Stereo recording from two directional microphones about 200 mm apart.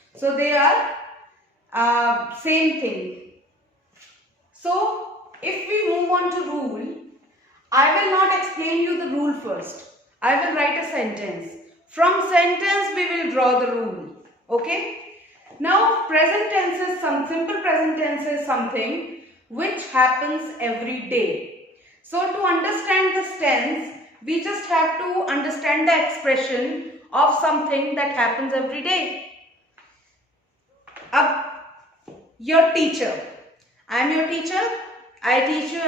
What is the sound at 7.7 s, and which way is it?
A woman's voice, 15° right (ahead or behind).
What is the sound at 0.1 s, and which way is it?
A woman's voice, 10° right (ahead or behind).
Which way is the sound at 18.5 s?
10° right (ahead or behind).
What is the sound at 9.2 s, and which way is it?
A woman's voice, 10° right (ahead or behind).